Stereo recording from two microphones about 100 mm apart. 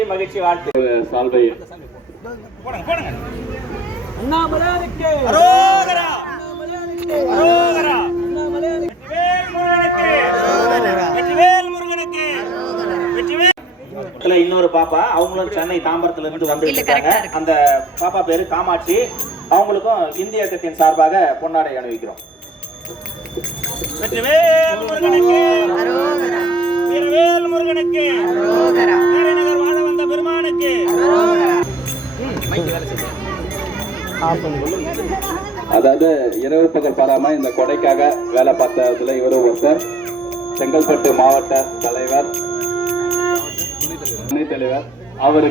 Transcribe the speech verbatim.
மகிழ்ச்சி வாழ்த்து. சால்வை அண்ணாமலையாருக்கு அரோகரா, அரோகரா, வெற்றிவேல் முருகனுக்கு, வெற்றிவேல் முருகனுக்கு, வெற்றிவேல். இன்னொரு பாப்பா அவங்களும் சென்னை தாம்பரத்துல இருந்து வந்திருக்காங்க. அந்த பாப்பா பேரு காமாட்சி. அவங்களுக்கும் இந்திய இயக்கத்தின் சார்பாக பொன்னாடை அணிவிக்கிறோம். வெற்றிவேல் முருகனுக்கு அரோகரா, வீரவேல் முருகனுக்கு அரோகரா, வீரநகர் வாழ வந்த பெருமானுக்கு அரோகரா. அதாவது இரவு பகல் பாராம இந்த கொடைக்காக வேலை பார்த்ததுல இவரு ஒருத்தர். செங்கல்பட்டு மாவட்ட தலைவர், துணைத் தலைவர் அவருக்கு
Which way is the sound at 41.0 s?
30° left (ahead or behind).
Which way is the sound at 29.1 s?
90° left.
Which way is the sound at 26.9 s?
75° left (ahead or behind).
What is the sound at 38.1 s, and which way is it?
Music, 35° left (ahead or behind).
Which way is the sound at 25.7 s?
20° left (ahead or behind).